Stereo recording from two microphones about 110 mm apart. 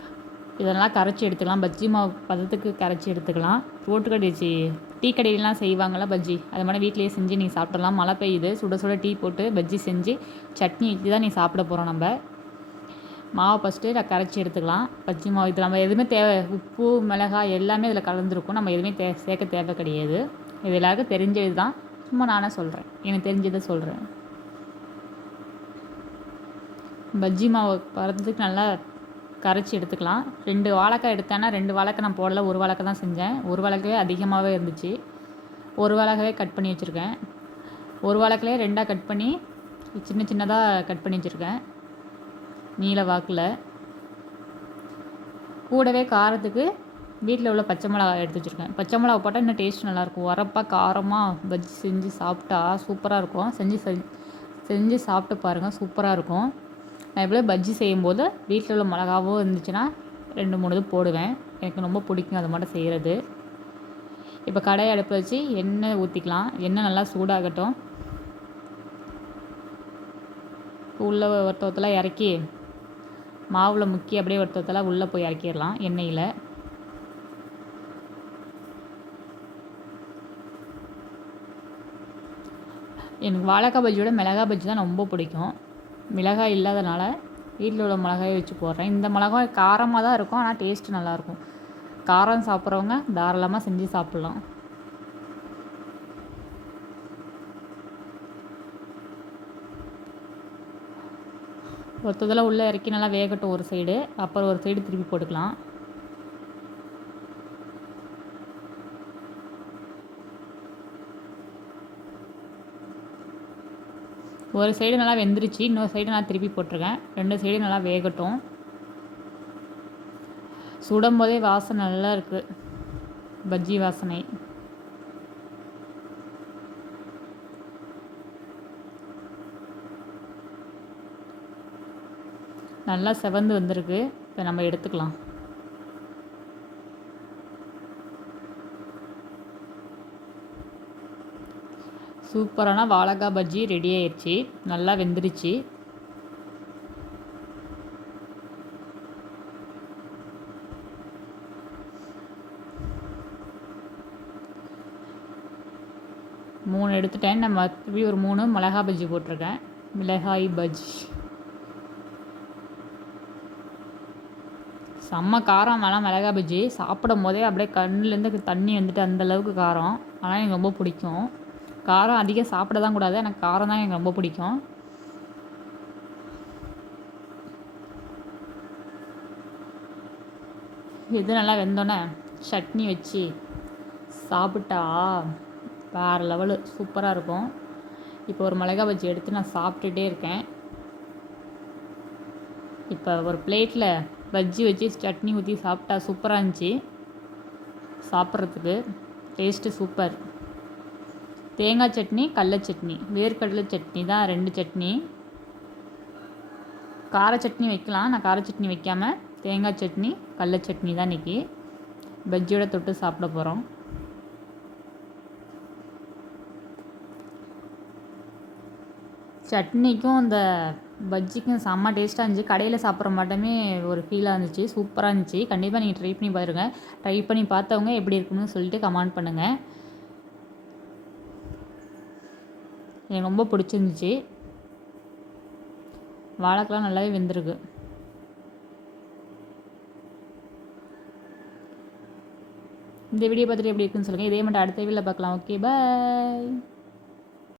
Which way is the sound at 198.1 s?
45° left (ahead or behind).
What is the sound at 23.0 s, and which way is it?
A woman's voice, 45° left (ahead or behind).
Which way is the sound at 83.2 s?
50° left (ahead or behind).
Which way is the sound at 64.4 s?
50° left (ahead or behind).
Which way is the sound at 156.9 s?
50° left (ahead or behind).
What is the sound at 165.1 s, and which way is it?
A woman's voice, 50° left (ahead or behind).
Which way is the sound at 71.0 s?
45° left (ahead or behind).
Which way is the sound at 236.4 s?
45° left (ahead or behind).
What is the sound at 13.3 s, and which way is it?
A woman's voice, 50° left (ahead or behind).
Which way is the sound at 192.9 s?
45° left (ahead or behind).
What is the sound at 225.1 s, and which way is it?
A woman's voice, 45° left (ahead or behind).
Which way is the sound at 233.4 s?
45° left (ahead or behind).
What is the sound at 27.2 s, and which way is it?
A woman's voice, 45° left (ahead or behind).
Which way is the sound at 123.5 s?
45° left (ahead or behind).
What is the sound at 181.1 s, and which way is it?
A woman's voice, 35° left (ahead or behind).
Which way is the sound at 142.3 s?
50° left (ahead or behind).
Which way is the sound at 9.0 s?
55° left (ahead or behind).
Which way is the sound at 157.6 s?
45° left (ahead or behind).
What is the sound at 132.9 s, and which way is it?
A woman's voice, 50° left (ahead or behind).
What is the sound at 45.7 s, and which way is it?
A woman's voice, 40° left (ahead or behind).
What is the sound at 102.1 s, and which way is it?
A woman's voice, 45° left (ahead or behind).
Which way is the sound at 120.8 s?
45° left (ahead or behind).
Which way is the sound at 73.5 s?
45° left (ahead or behind).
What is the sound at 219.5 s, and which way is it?
A woman's voice, 35° left (ahead or behind).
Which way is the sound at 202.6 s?
40° left (ahead or behind).